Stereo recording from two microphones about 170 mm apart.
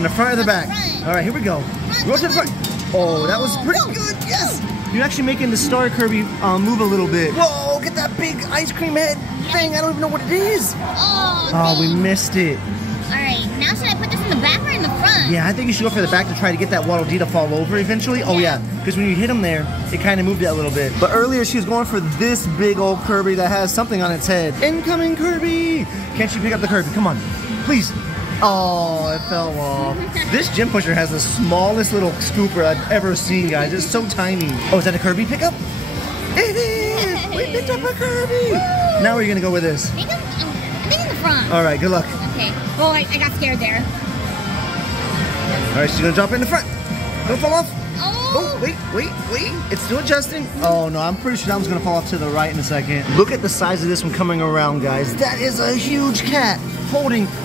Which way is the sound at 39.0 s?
Centre (ahead or behind).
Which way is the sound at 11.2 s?
80° right.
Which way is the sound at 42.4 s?
65° right (ahead or behind).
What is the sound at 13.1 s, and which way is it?
Music, 90° right.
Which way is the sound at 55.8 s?
Centre (ahead or behind).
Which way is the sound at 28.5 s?
10° left (ahead or behind).